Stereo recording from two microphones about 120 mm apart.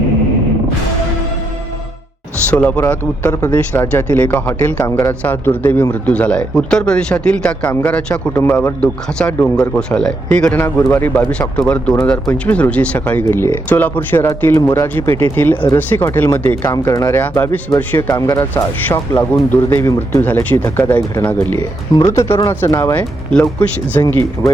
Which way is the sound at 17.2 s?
15° left (ahead or behind).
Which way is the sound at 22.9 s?
15° left (ahead or behind).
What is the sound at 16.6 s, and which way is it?
Speech, 30° left (ahead or behind).